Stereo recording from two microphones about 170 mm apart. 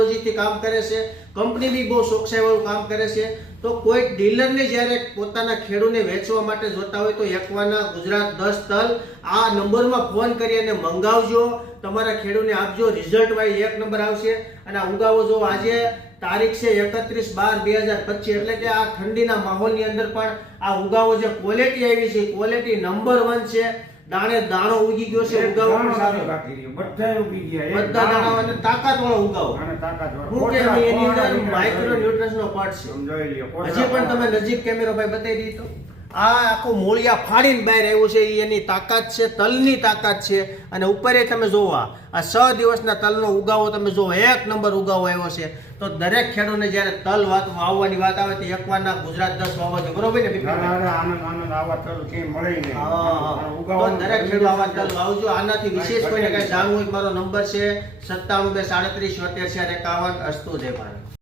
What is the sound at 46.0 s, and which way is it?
A man's voice, 10° left (ahead or behind).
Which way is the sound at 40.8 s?
15° left (ahead or behind).